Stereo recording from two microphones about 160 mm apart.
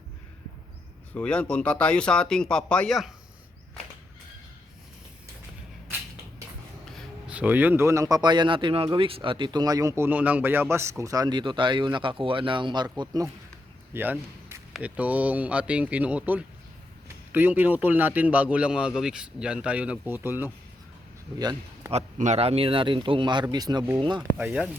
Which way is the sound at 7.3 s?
10° right (ahead or behind).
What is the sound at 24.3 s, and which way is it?
Speech, 5° right (ahead or behind).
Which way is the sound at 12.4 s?
30° right (ahead or behind).